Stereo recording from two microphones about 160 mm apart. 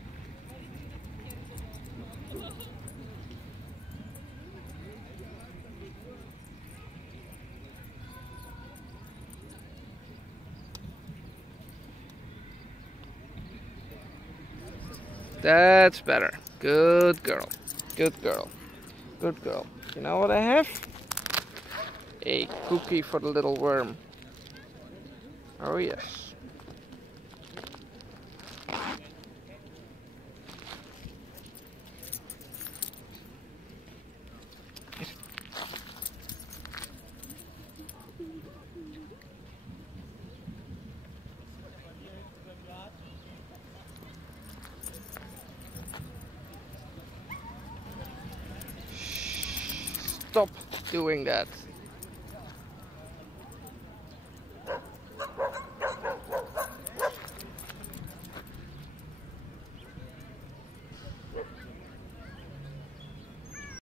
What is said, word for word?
That's better. Good girl. Good girl. Good girl. You know what I have? A cookie for the little worm. Oh yes. Stop doing that.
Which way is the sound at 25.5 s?
15° right (ahead or behind).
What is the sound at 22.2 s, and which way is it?
Speech, 10° right (ahead or behind).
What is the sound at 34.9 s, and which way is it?
Biting, 5° left (ahead or behind).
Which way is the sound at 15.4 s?
5° right (ahead or behind).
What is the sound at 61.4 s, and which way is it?
Honk, 55° left (ahead or behind).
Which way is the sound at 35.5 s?
30° left (ahead or behind).